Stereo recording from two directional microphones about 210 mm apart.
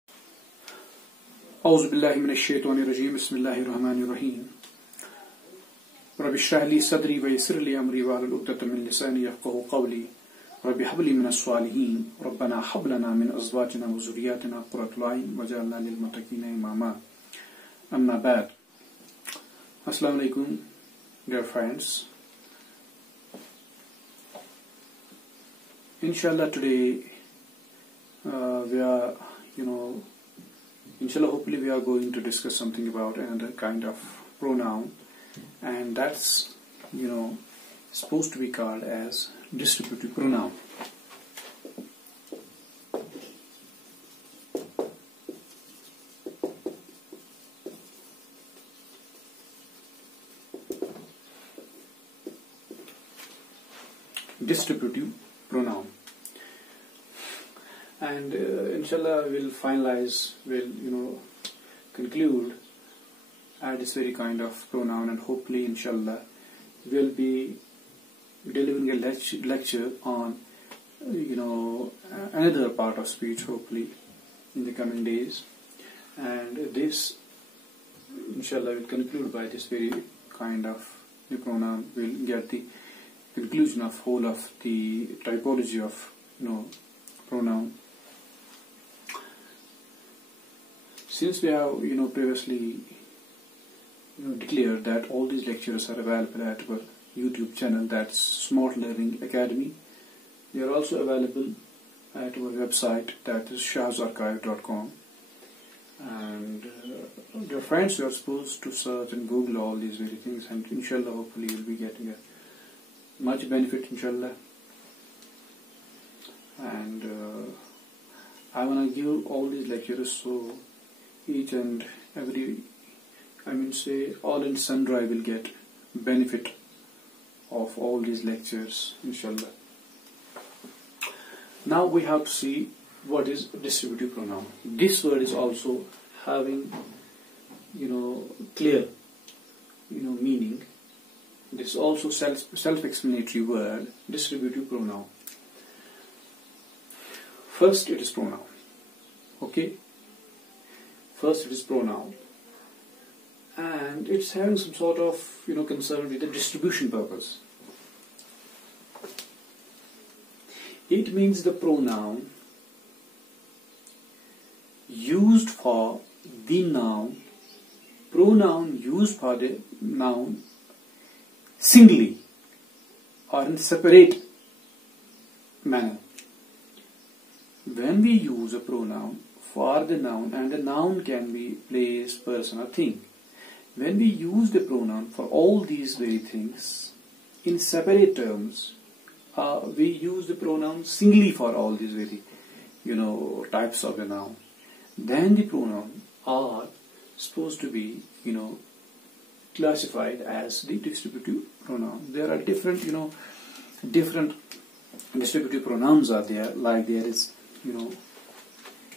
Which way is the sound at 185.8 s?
10° left (ahead or behind).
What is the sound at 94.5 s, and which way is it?
Speech, 10° left (ahead or behind).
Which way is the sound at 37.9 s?
15° left (ahead or behind).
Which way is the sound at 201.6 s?
15° left (ahead or behind).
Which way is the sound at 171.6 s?
10° left (ahead or behind).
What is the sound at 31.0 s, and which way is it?
Speech, 10° left (ahead or behind).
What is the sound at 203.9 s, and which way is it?
Speech, 15° left (ahead or behind).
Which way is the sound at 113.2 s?
10° left (ahead or behind).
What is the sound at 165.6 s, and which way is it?
Speech, 10° left (ahead or behind).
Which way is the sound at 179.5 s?
10° left (ahead or behind).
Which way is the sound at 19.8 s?
10° left (ahead or behind).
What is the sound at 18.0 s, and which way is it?
Speech, 15° left (ahead or behind).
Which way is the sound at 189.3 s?
10° left (ahead or behind).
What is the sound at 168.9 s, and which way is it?
Speech, 10° left (ahead or behind).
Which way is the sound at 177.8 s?
10° left (ahead or behind).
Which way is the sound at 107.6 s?
10° left (ahead or behind).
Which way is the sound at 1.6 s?
10° left (ahead or behind).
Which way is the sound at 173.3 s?
10° left (ahead or behind).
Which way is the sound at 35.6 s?
10° left (ahead or behind).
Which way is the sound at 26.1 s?
10° left (ahead or behind).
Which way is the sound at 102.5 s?
10° left (ahead or behind).